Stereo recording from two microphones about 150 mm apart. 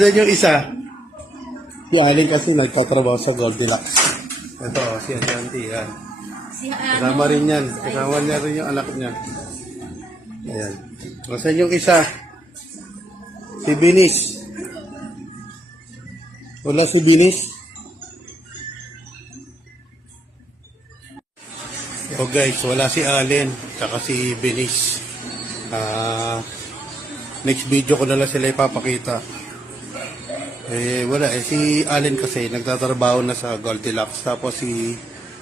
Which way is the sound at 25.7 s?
20° left (ahead or behind).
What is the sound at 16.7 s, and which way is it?
Speech, 45° left (ahead or behind).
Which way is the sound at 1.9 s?
30° left (ahead or behind).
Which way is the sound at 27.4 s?
10° left (ahead or behind).